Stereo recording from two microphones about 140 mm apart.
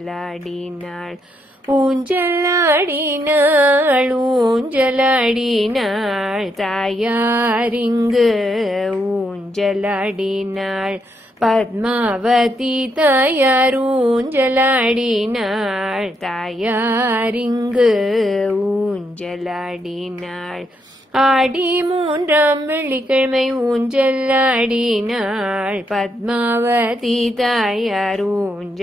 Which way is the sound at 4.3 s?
Centre (ahead or behind).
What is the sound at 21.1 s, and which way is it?
Music, centre (ahead or behind).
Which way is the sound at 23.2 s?
5° right (ahead or behind).